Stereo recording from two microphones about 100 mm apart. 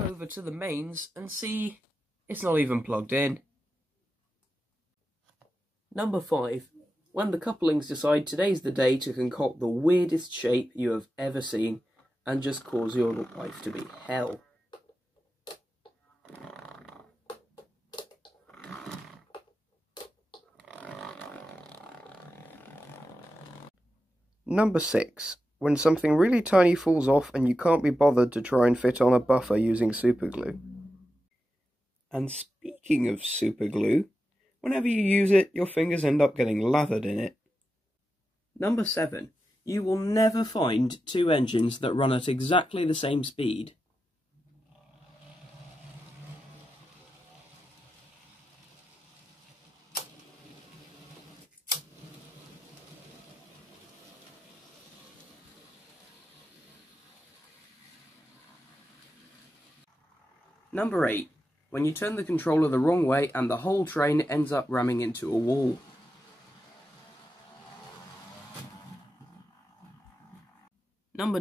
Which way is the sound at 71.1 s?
Centre (ahead or behind).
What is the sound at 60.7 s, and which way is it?
Speech, 15° left (ahead or behind).